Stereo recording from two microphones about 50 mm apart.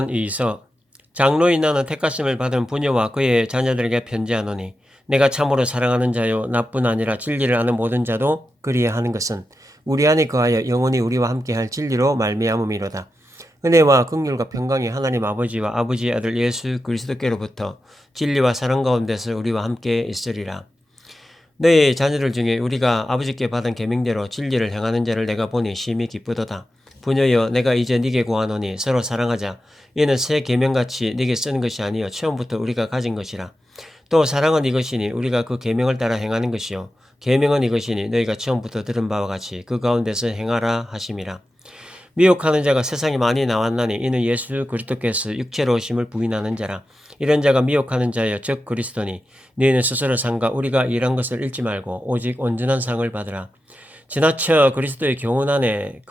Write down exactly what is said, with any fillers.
의서 장로인 나는 택하심을 받은 부녀와 그의 자녀들에게 편지하노니 내가 참으로 사랑하는 자요 나뿐 아니라 진리를 아는 모든 자도 그리야 하는 것은 우리 안에 거하여 영원히 우리와 함께할 진리로 말미암음이로다. 은혜와 긍휼과 평강이 하나님 아버지와 아버지의 아들 예수 그리스도께로부터 진리와 사랑 가운데서 우리와 함께 있으리라. 너의 자녀들 중에 우리가 아버지께 받은 계명대로 진리를 행하는 자를 내가 보니 심히 기쁘도다. 부녀여 내가 이제 네게 구하노니 서로 사랑하자. 이는 새 계명같이 네게 쓴 것이 아니요 처음부터 우리가 가진 것이라. 또 사랑은 이것이니 우리가 그 계명을 따라 행하는 것이요 계명은 이것이니 너희가 처음부터 들은 바와 같이 그 가운데서 행하라 하심이라. 미혹하는 자가 세상에 많이 나왔나니 이는 예수 그리스도께서 육체로 오심을 부인하는 자라. 이런 자가 미혹하는 자여 즉 그리스도니 너희는 스스로 상과 우리가 일한 것을 잃지 말고 오직 온전한 상을 받으라. 지나쳐 그리스도의 교훈 안에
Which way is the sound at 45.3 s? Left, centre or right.
Centre.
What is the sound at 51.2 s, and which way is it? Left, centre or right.
Speech, right.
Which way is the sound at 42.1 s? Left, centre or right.
Right.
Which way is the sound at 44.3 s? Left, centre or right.
Right.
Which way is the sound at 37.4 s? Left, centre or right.
Centre.